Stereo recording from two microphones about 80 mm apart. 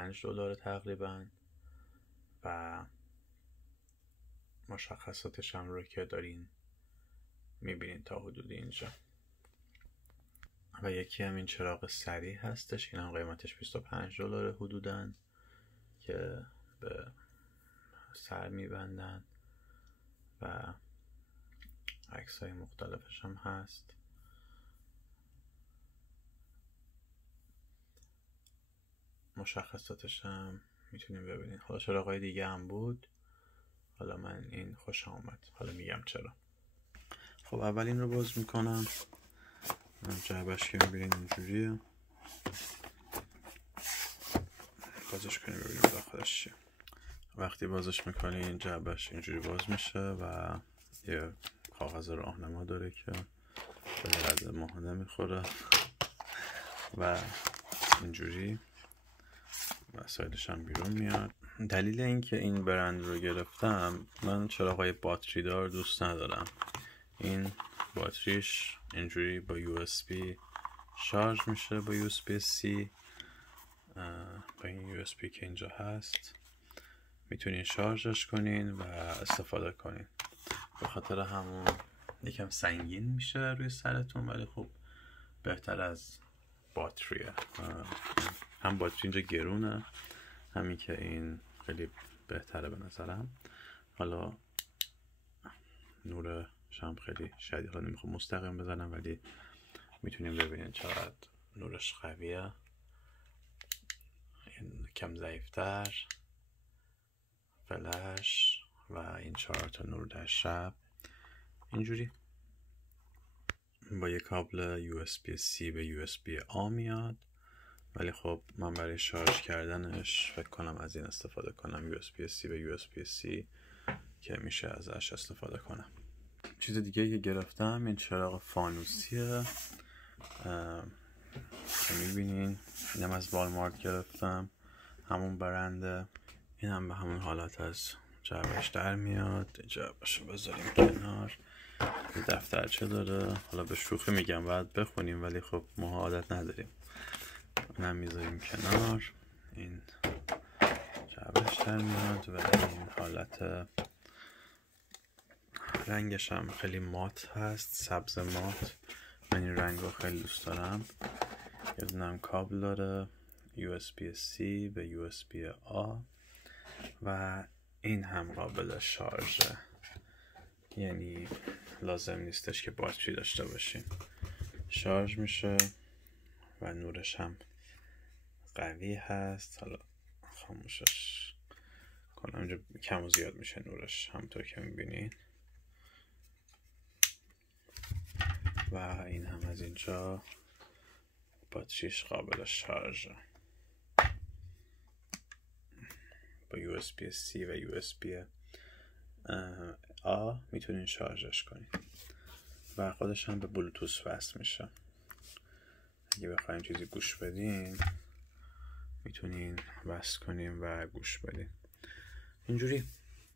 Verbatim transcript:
پنج دلار تقریبا و مشخصاتش هم رو که دارین میبینین تا حدود اینجا. و یکی هم این چراغ سریع هستش، این هم قیمتش بیست و پنج دلار حدوداً که به سر میبندن و عکس های مختلفش هم هست. مشخصاتش هم میتونیم ببینید. حالا چراغای دیگه هم بود، حالا من این خوش آمد، حالا میگم چرا. خب اول این رو باز میکنم، جعبش که میبینید اینجوریه، بازش کنیم ببینیم داخلش چیه. وقتی بازش میکنین جعبش اینجوری باز میشه و یه کاغذ راهنما داره که به درد ماه نمیخوره و اینجوری وسایلش هم بیرون میاد. دلیل این که این برند رو گرفتم، من چراغای باتری دار دوست ندارم. این باتریش اینجوری با یو اس بی شارژ میشه، با یو اس بی سی، با این یو اس بی که اینجا هست میتونین شارژش کنین و استفاده کنین. به خاطر همون یکم سنگین میشه روی سرتون، ولی خب بهتر از باتریه. هم باتری اینجا گرونه، همین که این خیلی بهتره به نظرم. حالا نورش هم خیلی شدید، حالا نمیخوام مستقیم بزنم ولی میتونیم ببینین چقدر نورش قویه. این کم ضعیفتر، فلش و این چهار تا نور در شب اینجوری با یک کابل یو اس بی سی به یو اس بی آ میاد، ولی خب من برای شارژ کردنش فکر کنم از این استفاده کنم، یو اس بی سی به یو اس بی سی که میشه ازش استفاده کنم. چیز دیگه که گرفتم این چراغ فانوسیه که میبینین، اینم از والمارت گرفتم، همون برنده. این هم به همون حالت از جعبش در میاد. جعبش رو بذاریم کنار. این دفترچه داره، حالا به شوخی میگم باید بخونیم ولی خب ما عادت نداریم. اونم میذاریم کنار. این جعبش در میاد و این حالت رنگش هم خیلی مات هست، سبز مات. من این رنگ رو خیلی دوست دارم. یه دونه هم کابل داره یو اس بی سی به یو اس بی آ و این هم قابل شارژه، یعنی لازم نیستش که باتری داشته باشین، شارژ میشه و نورش هم قوی هست. حالا خاموشش کنم، اینجا کم و زیاد میشه نورش همونطور که میبینید. و این هم از اینجا باتریش قابل شارژه با یو اس بی سی و یو اس بی آ میتونین شارژش کنین و خودش هم به بلوتوث وصل میشه. اگه بخواین چیزی گوش بدین میتونین وصل کنین و گوش بدین اینجوری.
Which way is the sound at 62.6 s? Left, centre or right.
Centre.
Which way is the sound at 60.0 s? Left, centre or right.
Centre.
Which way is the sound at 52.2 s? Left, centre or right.
Left.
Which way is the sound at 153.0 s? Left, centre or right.
Centre.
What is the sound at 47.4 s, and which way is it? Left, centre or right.
Speech, centre.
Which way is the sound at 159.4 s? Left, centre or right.
Left.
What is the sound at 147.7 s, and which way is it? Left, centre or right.
Speech, centre.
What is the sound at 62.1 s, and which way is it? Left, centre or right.
Speech, left.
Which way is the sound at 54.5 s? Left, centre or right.
Centre.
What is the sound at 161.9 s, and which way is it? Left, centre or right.
Speech, centre.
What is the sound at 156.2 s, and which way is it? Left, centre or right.
Speech, centre.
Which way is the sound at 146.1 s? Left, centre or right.
Centre.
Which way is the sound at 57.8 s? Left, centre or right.
Centre.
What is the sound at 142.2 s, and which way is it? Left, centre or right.
Speech, centre.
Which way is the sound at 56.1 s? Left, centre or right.
Centre.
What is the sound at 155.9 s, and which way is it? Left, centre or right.
Speech, centre.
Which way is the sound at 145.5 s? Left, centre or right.
Centre.